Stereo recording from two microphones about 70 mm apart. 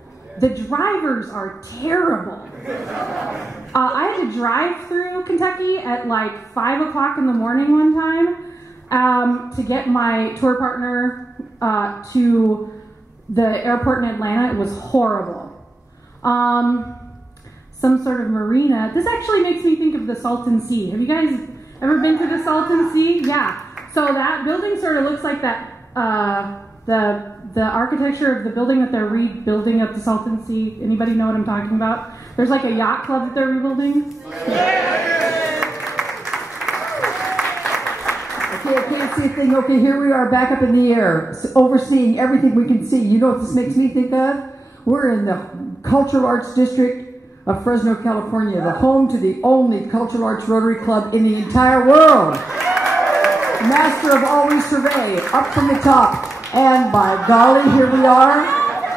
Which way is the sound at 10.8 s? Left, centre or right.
Left.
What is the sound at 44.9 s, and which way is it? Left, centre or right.
A man's voice, centre.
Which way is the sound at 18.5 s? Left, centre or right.
Left.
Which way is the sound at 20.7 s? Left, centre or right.
Left.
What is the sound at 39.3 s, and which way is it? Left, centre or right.
A woman's voice, left.